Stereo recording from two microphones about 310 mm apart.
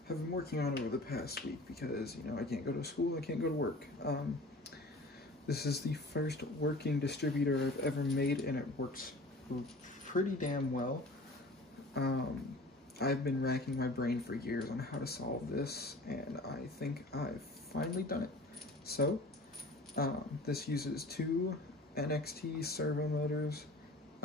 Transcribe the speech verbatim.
have been working on over the past week because, you know, I can't go to school, I can't go to work. Um, this is the first working distributor I've ever made, and it works pretty damn well. Um, I've been racking my brain for years on how to solve this, and I think I've finally done it. So, um, this uses two N X T servo motors,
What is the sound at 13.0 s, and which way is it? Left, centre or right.
Speech, left.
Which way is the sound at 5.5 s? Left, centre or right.
Left.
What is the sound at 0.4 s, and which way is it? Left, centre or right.
Speech, left.